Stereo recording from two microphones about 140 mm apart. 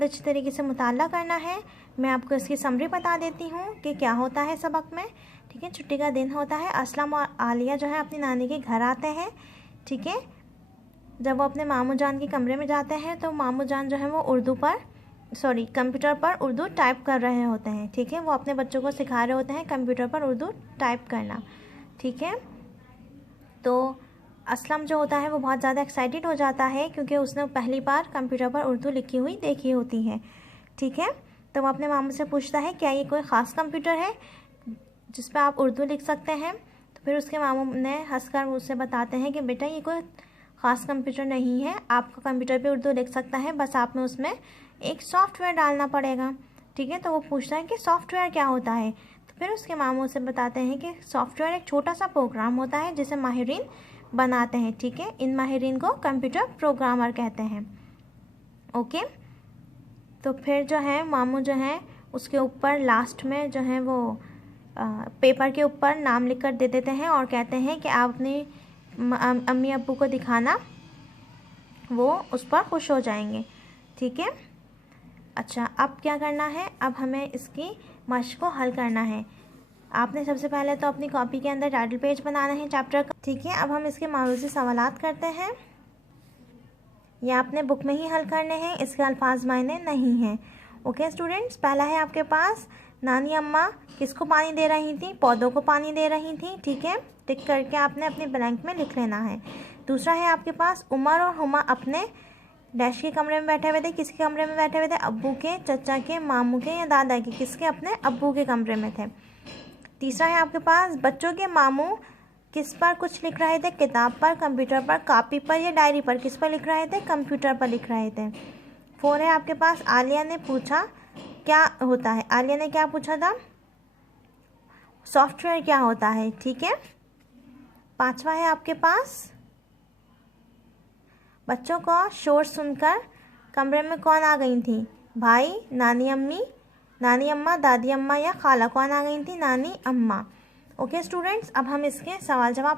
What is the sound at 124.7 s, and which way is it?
A woman's voice, 15° right (ahead or behind).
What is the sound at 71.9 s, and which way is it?
A woman's voice, 10° right (ahead or behind).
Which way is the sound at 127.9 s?
20° right (ahead or behind).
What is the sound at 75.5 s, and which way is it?
A woman's voice, 10° right (ahead or behind).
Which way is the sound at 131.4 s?
20° right (ahead or behind).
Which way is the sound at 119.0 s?
20° right (ahead or behind).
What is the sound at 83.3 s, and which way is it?
A woman's voice, 20° right (ahead or behind).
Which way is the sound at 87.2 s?
20° right (ahead or behind).